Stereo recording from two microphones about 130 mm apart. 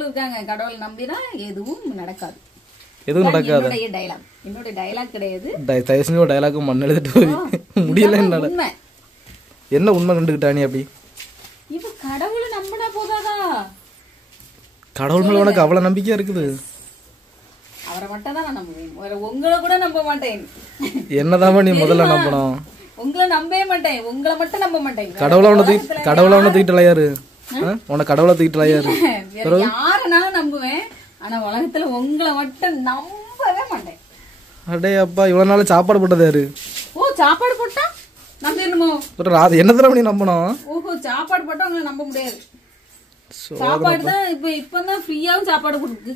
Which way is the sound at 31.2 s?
40° left (ahead or behind).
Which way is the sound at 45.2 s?
40° left (ahead or behind).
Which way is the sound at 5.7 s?
5° left (ahead or behind).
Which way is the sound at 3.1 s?
Centre (ahead or behind).